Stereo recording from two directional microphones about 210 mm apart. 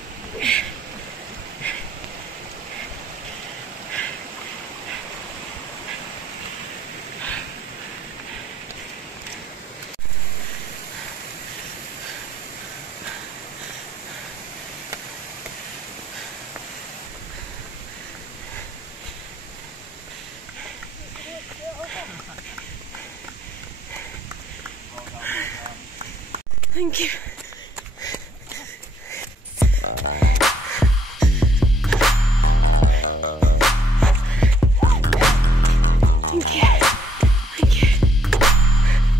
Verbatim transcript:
Thank you. Thank you. Thank you.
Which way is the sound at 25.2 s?
10° left (ahead or behind).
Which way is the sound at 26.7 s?
10° left (ahead or behind).